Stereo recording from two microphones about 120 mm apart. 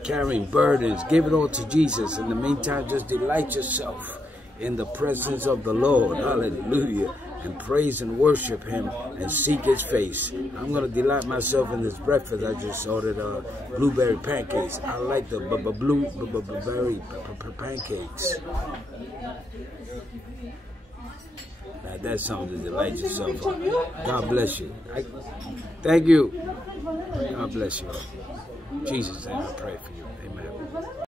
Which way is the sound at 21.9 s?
15° right (ahead or behind).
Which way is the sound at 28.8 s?
10° right (ahead or behind).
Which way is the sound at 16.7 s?
25° right (ahead or behind).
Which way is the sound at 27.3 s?
5° right (ahead or behind).